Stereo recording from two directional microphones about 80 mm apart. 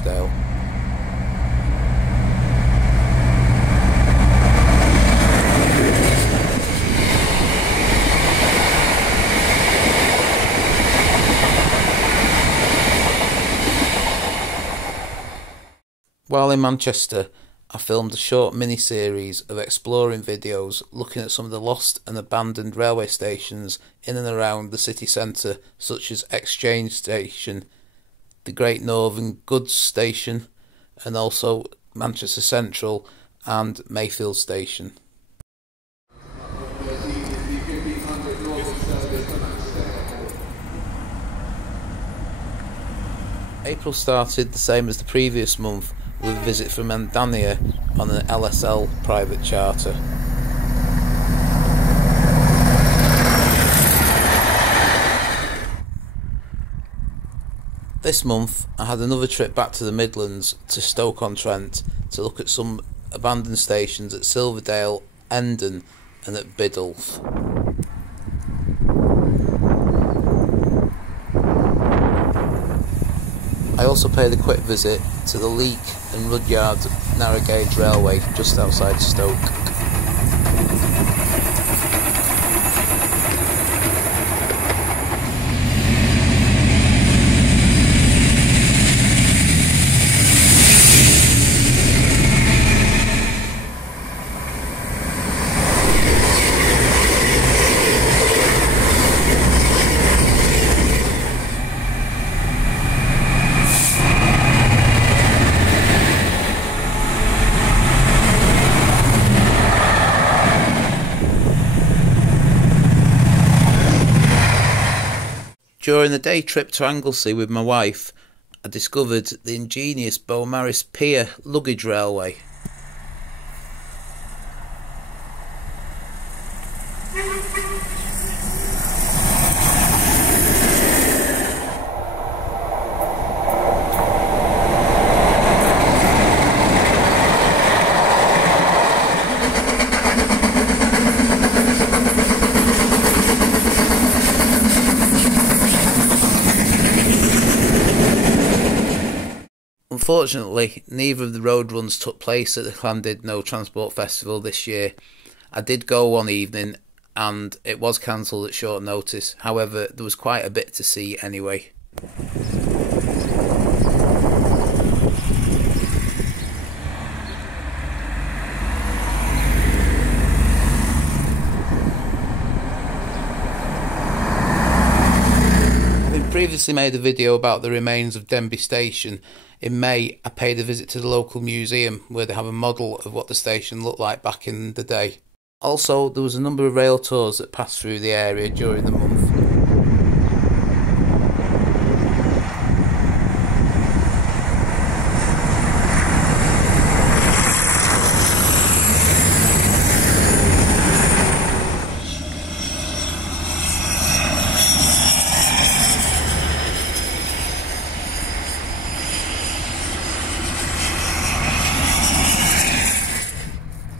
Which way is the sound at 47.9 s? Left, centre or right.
Right.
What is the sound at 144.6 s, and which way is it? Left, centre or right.
Train, centre.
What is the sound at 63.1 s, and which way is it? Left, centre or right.
Speech, right.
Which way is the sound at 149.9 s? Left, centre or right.
Centre.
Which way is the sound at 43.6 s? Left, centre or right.
Right.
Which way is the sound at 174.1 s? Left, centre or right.
Centre.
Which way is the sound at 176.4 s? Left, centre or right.
Centre.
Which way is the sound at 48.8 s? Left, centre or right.
Right.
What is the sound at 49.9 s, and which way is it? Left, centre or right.
Vehicle, right.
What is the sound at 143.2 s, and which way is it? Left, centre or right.
Vehicle, left.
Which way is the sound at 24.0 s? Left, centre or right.
Right.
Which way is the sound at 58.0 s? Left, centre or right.
Right.